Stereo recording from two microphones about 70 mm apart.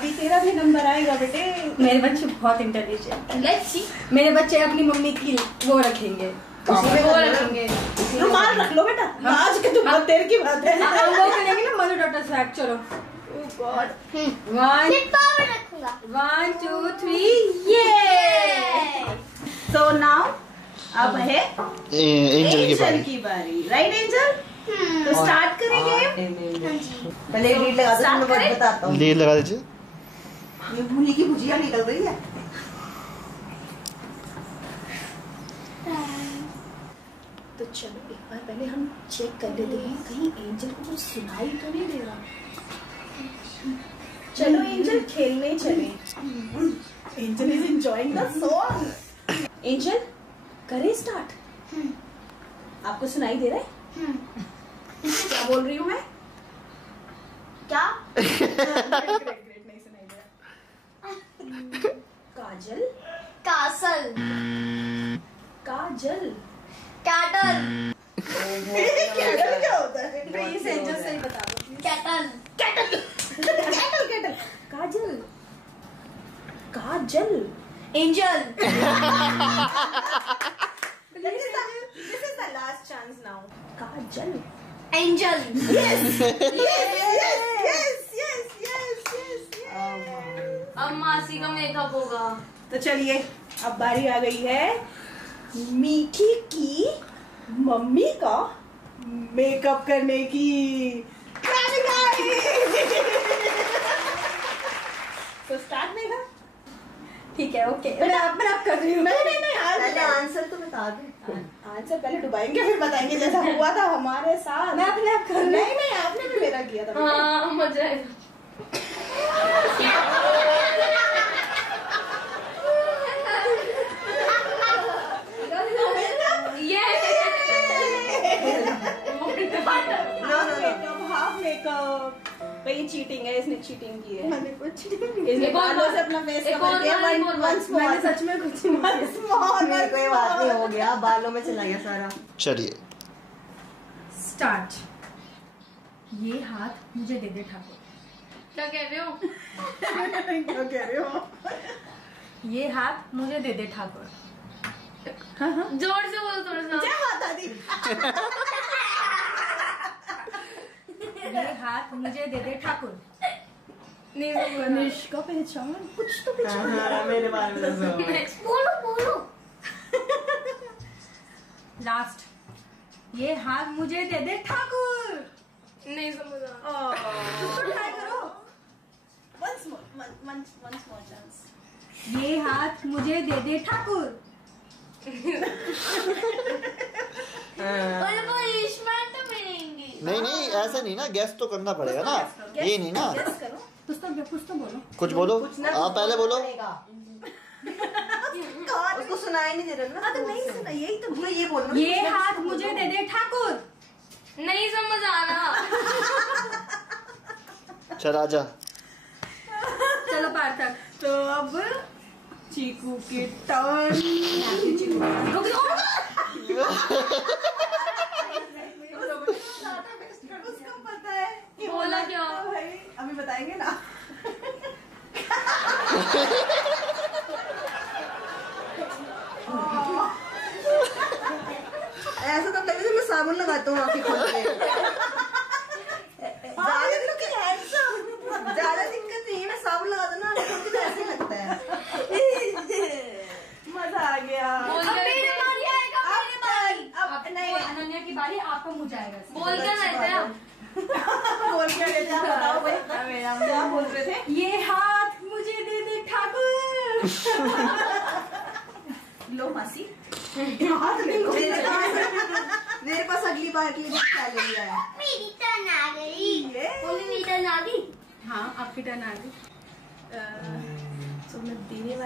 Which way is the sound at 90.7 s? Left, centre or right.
Centre.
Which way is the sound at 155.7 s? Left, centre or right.
Centre.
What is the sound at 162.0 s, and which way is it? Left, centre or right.
A woman's voice, centre.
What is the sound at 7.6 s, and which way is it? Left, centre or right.
Speech, centre.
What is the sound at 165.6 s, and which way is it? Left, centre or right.
A woman's voice, centre.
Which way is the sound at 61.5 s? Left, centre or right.
Centre.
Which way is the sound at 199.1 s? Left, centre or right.
Centre.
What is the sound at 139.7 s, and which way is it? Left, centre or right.
A woman's voice, left.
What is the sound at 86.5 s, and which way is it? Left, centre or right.
A child's voice, left.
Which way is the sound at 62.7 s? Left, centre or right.
Centre.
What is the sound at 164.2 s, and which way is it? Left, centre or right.
A woman's voice, centre.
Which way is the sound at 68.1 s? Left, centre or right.
Centre.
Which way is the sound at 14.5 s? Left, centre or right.
Centre.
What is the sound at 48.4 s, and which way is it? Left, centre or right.
A woman's voice, centre.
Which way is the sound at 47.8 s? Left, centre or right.
Centre.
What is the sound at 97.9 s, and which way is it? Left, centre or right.
A woman's voice, centre.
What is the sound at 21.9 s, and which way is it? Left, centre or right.
Speech, centre.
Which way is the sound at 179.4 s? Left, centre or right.
Centre.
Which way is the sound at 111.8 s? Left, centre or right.
Centre.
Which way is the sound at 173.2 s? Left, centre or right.
Centre.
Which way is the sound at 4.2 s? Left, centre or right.
Centre.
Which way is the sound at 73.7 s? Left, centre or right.
Left.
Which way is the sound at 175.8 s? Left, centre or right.
Centre.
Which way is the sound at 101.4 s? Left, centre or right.
Centre.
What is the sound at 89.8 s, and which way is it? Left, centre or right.
A child's voice, centre.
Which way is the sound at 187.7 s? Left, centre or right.
Left.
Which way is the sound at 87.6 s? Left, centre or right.
Centre.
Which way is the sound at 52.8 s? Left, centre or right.
Centre.